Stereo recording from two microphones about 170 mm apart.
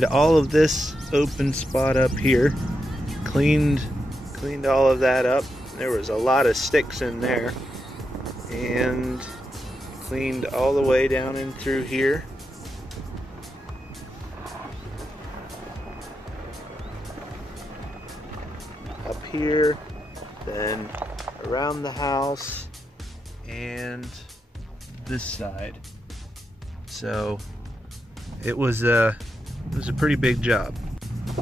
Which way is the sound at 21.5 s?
25° left (ahead or behind).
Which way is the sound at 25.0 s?
5° left (ahead or behind).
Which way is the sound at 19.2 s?
25° left (ahead or behind).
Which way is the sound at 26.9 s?
Centre (ahead or behind).